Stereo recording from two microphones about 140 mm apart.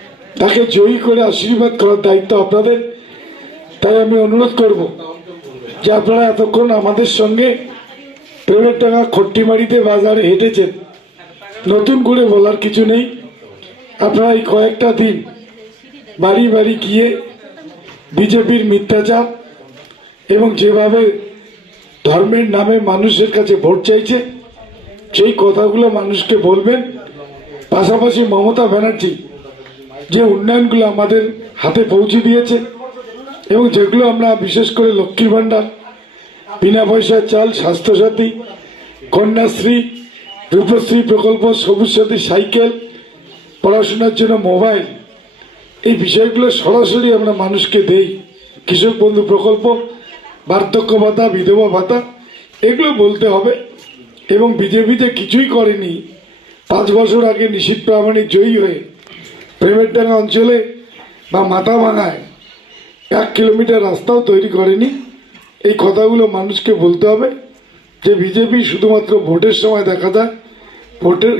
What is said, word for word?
তাকে জয়ী করে আশীর্বাদ করার দায়িত্ব আপনাদের। তাই আমি অনুরোধ করব যে আপনারা এতক্ষণ আমাদের সঙ্গে পেড়েরডাঙ্গা খট্টিমারিতে বাজারে হেঁটেছেন, নতুন করে বলার কিছু নেই। আপনারা এই কয়েকটা দিন বাড়ি বাড়ি গিয়ে বিজেপির মিথ্যাচার এবং যেভাবে ধর্মের নামে মানুষের কাছে ভোট চাইছে সেই কথাগুলো মানুষকে বলবেন। পাশাপাশি মমতা ব্যানার্জি যে উন্নয়নগুলো আমাদের হাতে পৌঁছে দিয়েছে এবং যেগুলো আমরা বিশেষ করে লক্ষ্মীর ভাণ্ডার, বিনা পয়সার চাল, স্বাস্থ্যসাথী, কন্যাশ্রী, রূপশ্রী প্রকল্প, সবুজ সাথী সাইকেল, পড়াশোনার জন্য মোবাইল, এই বিষয়গুলো সরাসরি আমরা মানুষকে দেই। কৃষক বন্ধু প্রকল্প, বার্ধক্য ভাতা, বিধবা ভাতা, এগুলো বলতে হবে। এবং বিজেপিতে কিছুই করেনি। পাঁচ বছর আগে নিশীথ প্রামাণিক জয়ী হয়ে পেড়েরডাঙ্গা অঞ্চলে বা মাথাভাঙায় এক কিলোমিটার রাস্তাও তৈরি করেনি। এই কথাগুলো মানুষকে বলতে হবে যে বিজেপি শুধুমাত্র ভোটের সময় দেখা যায়, ভোটের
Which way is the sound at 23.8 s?
45° right (ahead or behind).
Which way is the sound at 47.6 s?
40° right (ahead or behind).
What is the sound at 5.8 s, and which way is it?
A man's voice, 40° right (ahead or behind).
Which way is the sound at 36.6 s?
40° right (ahead or behind).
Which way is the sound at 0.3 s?
40° right (ahead or behind).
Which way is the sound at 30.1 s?
40° right (ahead or behind).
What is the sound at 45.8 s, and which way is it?
A man's voice, 40° right (ahead or behind).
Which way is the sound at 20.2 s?
40° right (ahead or behind).